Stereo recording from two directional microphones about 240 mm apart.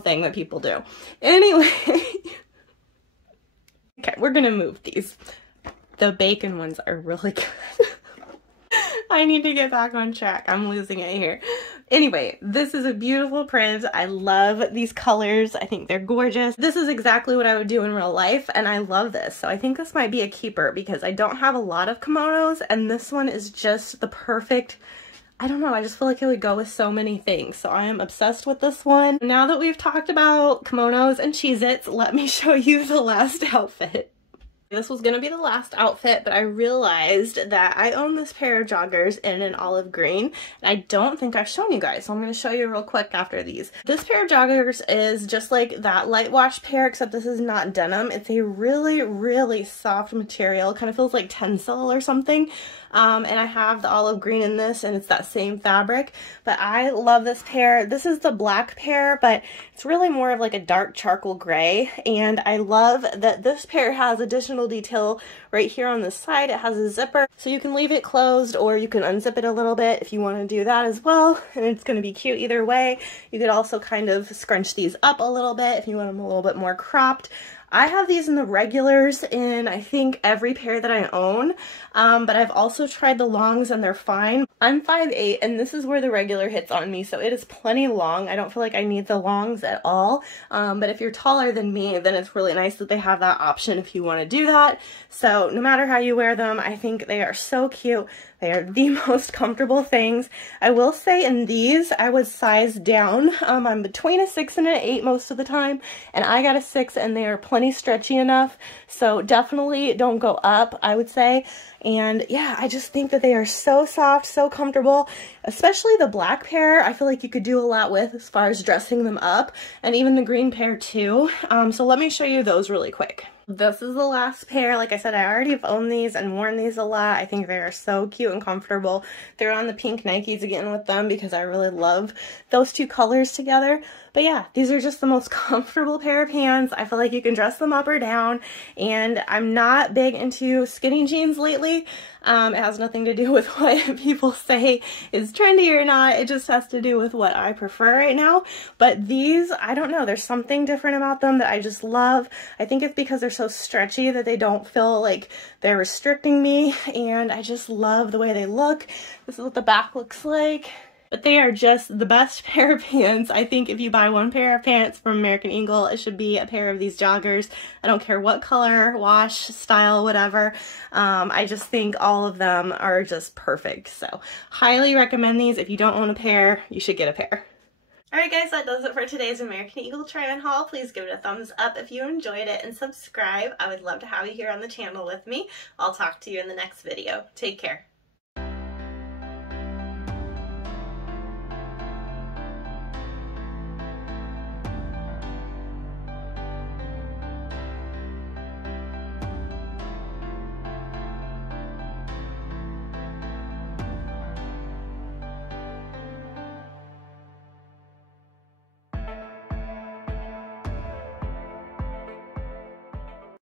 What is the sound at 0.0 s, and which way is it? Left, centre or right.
A woman's voice, centre.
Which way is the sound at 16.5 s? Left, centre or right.
Centre.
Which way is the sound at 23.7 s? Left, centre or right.
Centre.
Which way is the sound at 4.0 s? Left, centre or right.
Centre.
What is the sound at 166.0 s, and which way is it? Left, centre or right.
Speech, centre.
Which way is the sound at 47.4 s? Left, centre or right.
Centre.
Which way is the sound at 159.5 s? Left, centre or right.
Centre.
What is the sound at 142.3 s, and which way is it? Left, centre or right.
Speech, centre.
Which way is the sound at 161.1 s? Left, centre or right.
Left.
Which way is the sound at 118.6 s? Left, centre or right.
Centre.